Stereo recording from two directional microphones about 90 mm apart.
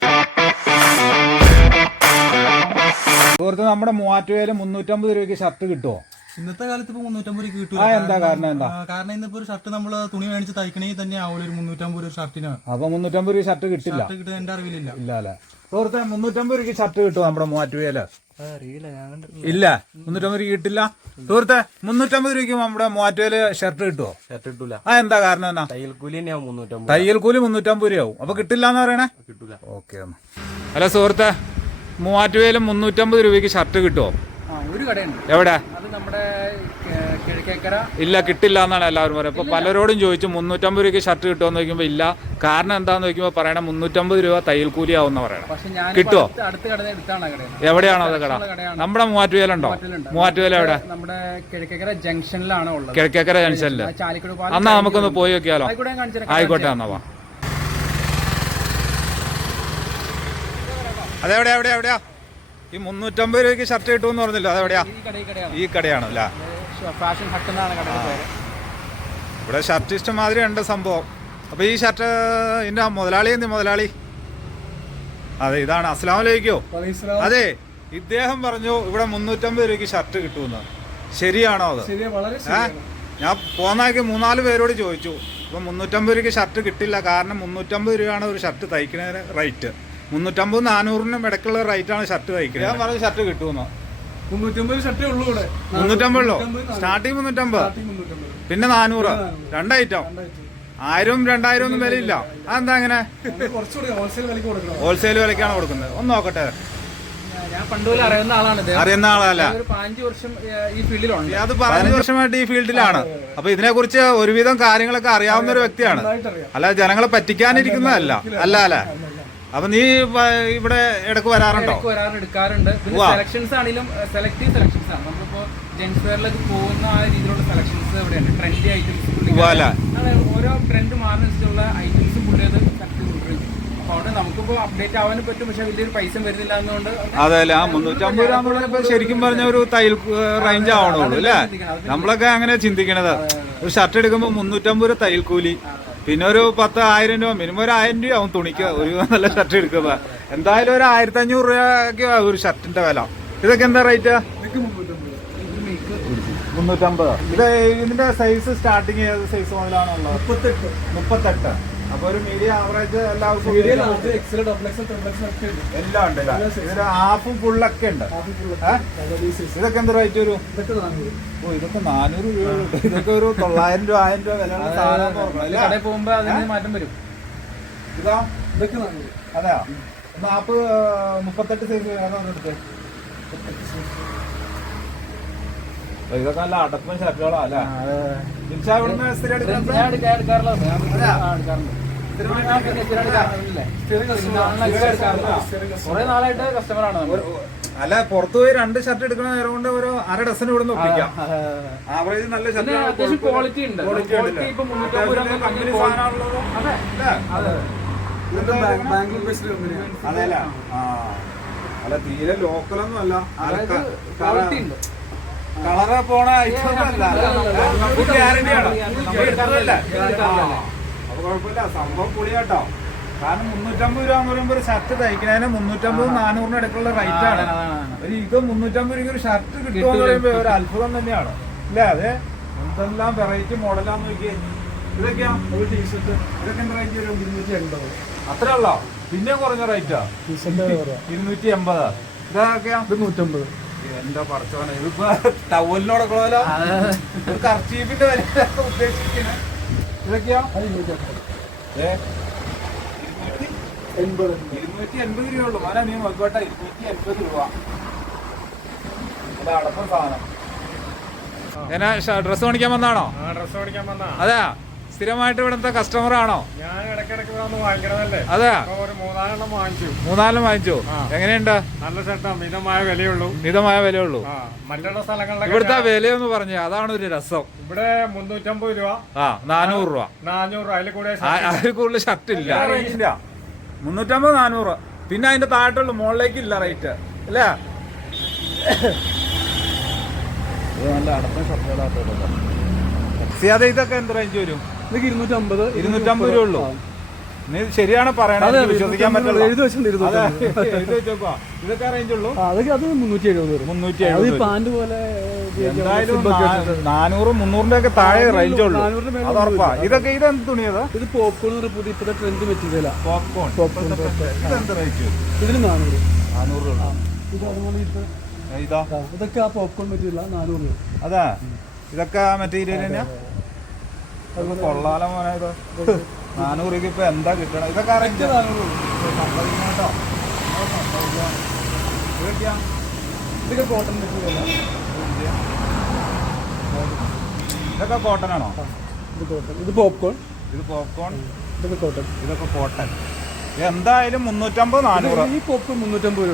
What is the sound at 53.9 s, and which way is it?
Speech, 35° right (ahead or behind).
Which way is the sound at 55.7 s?
35° right (ahead or behind).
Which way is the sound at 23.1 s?
5° right (ahead or behind).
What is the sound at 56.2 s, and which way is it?
A man's voice, 10° left (ahead or behind).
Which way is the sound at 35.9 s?
35° right (ahead or behind).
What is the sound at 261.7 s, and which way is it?
A man's voice, centre (ahead or behind).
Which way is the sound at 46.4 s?
35° right (ahead or behind).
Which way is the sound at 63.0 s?
Centre (ahead or behind).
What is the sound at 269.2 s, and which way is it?
Speech, 35° right (ahead or behind).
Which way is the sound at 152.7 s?
5° left (ahead or behind).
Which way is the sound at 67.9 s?
Centre (ahead or behind).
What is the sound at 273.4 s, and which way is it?
Speech, 10° right (ahead or behind).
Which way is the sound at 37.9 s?
Centre (ahead or behind).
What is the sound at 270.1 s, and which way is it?
Speech, 20° right (ahead or behind).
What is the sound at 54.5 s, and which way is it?
A man's voice, centre (ahead or behind).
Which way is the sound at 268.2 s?
Centre (ahead or behind).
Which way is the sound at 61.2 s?
Centre (ahead or behind).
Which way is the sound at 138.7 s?
5° right (ahead or behind).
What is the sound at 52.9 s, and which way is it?
A man's voice, 5° left (ahead or behind).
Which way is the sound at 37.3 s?
35° right (ahead or behind).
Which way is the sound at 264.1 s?
5° left (ahead or behind).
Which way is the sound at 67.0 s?
35° right (ahead or behind).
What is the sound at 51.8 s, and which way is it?
Speech, 40° right (ahead or behind).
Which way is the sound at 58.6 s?
15° right (ahead or behind).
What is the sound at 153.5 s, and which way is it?
Speech, 10° right (ahead or behind).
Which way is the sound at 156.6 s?
25° right (ahead or behind).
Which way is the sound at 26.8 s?
Centre (ahead or behind).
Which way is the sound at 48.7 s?
Centre (ahead or behind).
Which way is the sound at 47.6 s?
Centre (ahead or behind).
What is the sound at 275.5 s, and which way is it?
A man's voice, centre (ahead or behind).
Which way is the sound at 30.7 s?
Centre (ahead or behind).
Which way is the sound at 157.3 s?
40° right (ahead or behind).